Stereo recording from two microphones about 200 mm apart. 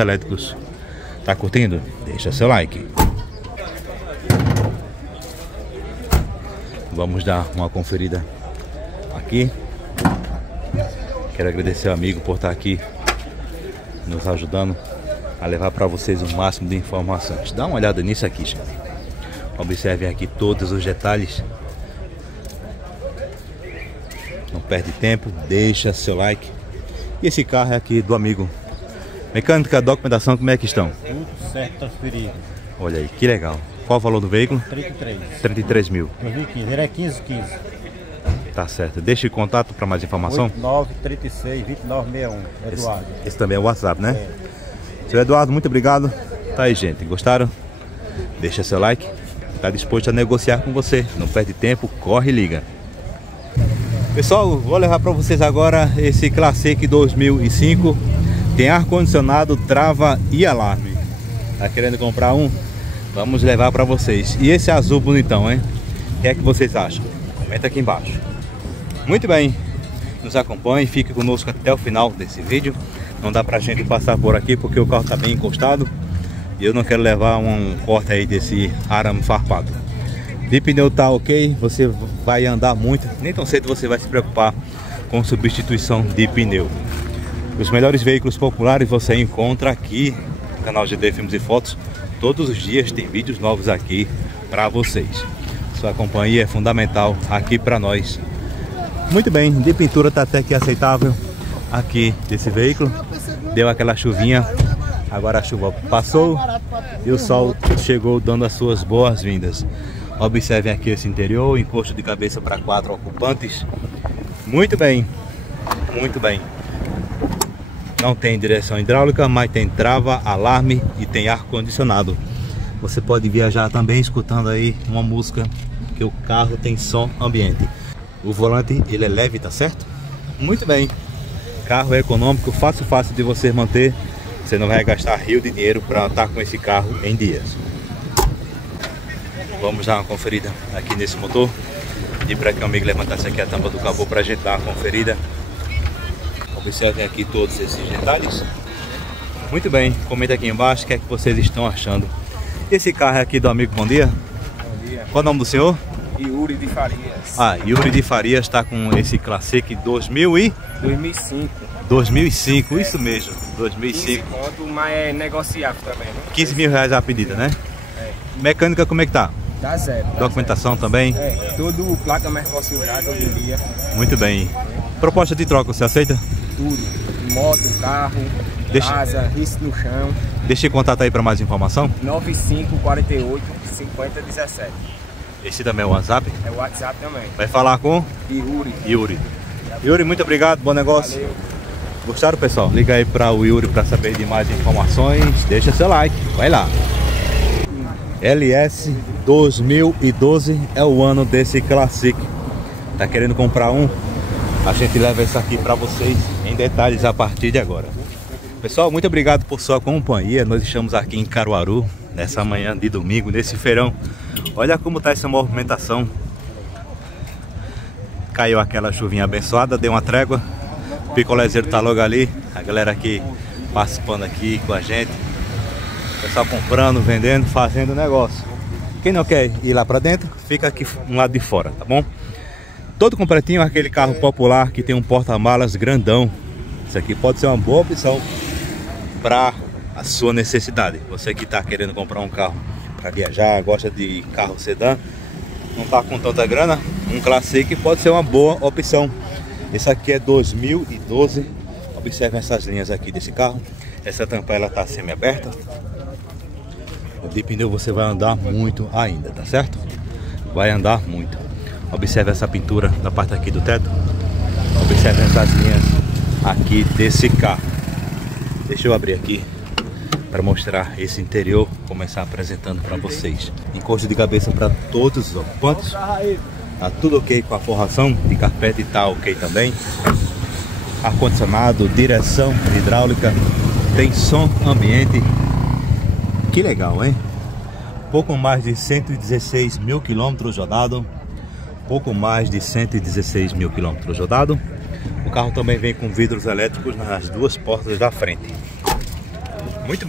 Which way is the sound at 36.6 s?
20° right (ahead or behind).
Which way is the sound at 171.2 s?
10° right (ahead or behind).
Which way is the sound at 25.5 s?
20° right (ahead or behind).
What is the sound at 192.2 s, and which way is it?
Speech, 15° right (ahead or behind).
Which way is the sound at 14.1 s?
10° right (ahead or behind).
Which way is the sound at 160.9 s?
10° right (ahead or behind).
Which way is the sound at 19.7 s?
5° left (ahead or behind).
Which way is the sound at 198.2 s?
10° right (ahead or behind).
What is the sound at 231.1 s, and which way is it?
Speech, 5° left (ahead or behind).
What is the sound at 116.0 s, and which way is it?
Speech, 10° right (ahead or behind).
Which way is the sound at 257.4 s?
30° right (ahead or behind).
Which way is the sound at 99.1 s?
20° right (ahead or behind).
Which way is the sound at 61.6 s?
20° right (ahead or behind).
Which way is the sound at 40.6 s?
15° right (ahead or behind).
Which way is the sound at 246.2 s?
Centre (ahead or behind).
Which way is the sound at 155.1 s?
Centre (ahead or behind).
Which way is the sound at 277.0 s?
15° left (ahead or behind).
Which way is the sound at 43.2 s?
15° left (ahead or behind).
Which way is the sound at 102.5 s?
15° right (ahead or behind).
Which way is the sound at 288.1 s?
5° right (ahead or behind).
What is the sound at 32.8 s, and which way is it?
A man's voice, 5° left (ahead or behind).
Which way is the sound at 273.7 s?
15° left (ahead or behind).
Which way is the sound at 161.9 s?
Centre (ahead or behind).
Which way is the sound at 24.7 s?
5° right (ahead or behind).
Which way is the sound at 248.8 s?
15° right (ahead or behind).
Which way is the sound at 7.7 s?
15° right (ahead or behind).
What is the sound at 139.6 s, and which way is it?
Speech, centre (ahead or behind).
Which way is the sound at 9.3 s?
10° right (ahead or behind).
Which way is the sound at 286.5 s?
25° left (ahead or behind).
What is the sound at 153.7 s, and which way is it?
Speech, 5° right (ahead or behind).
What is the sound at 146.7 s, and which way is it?
Speech, 25° left (ahead or behind).